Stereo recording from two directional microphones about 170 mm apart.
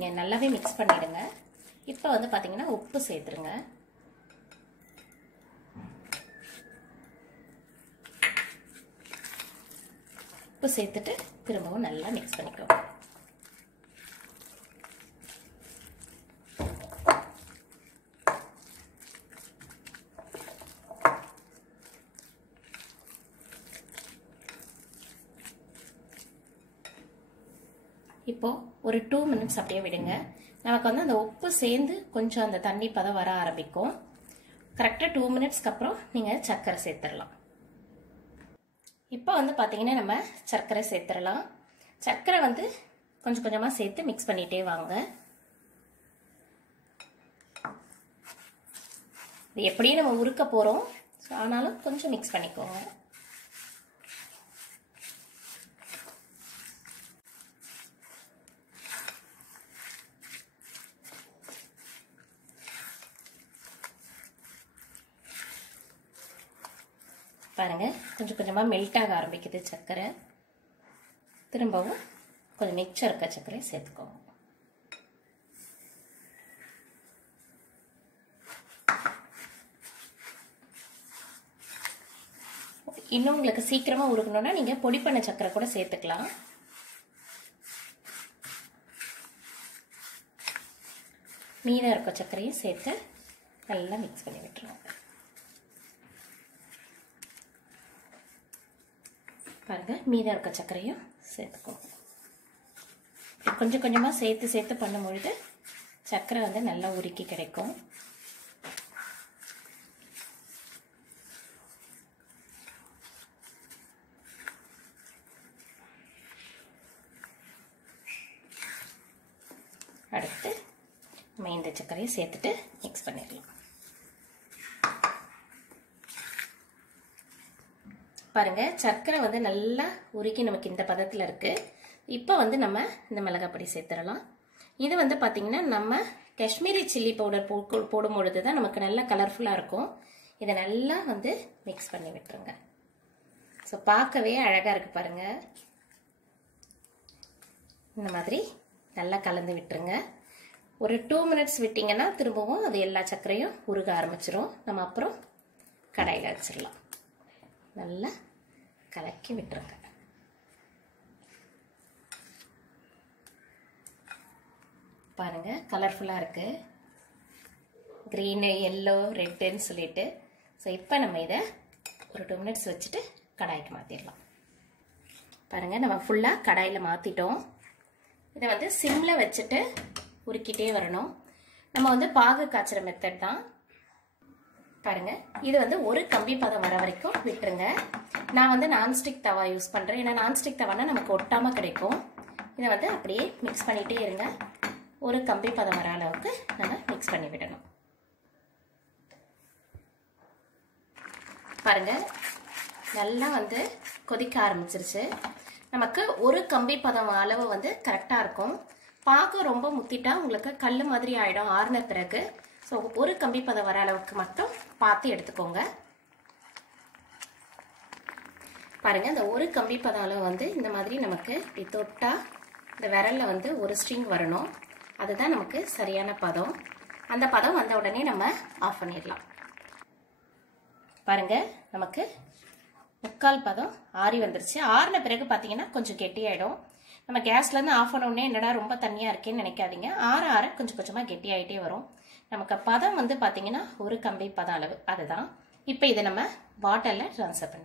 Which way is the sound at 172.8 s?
40° right (ahead or behind).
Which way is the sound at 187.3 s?
45° right (ahead or behind).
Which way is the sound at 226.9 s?
15° right (ahead or behind).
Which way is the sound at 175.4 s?
45° right (ahead or behind).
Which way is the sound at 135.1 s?
35° right (ahead or behind).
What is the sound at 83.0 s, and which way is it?
Speech, 50° right (ahead or behind).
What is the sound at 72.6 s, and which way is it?
Speech, 45° right (ahead or behind).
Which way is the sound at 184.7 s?
45° right (ahead or behind).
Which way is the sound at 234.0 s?
45° right (ahead or behind).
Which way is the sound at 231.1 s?
40° right (ahead or behind).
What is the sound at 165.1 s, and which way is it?
A woman's voice, 40° right (ahead or behind).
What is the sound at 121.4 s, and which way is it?
A woman's voice, 45° right (ahead or behind).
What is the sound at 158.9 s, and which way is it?
A woman's voice, 50° right (ahead or behind).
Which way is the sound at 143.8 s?
55° right (ahead or behind).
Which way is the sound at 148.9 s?
55° right (ahead or behind).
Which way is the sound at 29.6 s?
45° right (ahead or behind).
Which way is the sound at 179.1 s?
45° right (ahead or behind).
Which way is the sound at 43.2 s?
40° right (ahead or behind).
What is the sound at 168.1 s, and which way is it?
A woman's voice, 50° right (ahead or behind).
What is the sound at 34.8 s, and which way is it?
A woman's voice, 45° right (ahead or behind).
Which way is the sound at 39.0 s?
40° right (ahead or behind).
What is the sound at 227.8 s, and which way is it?
A woman's voice, 45° right (ahead or behind).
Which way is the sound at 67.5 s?
50° right (ahead or behind).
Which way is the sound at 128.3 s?
45° right (ahead or behind).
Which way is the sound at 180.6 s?
35° right (ahead or behind).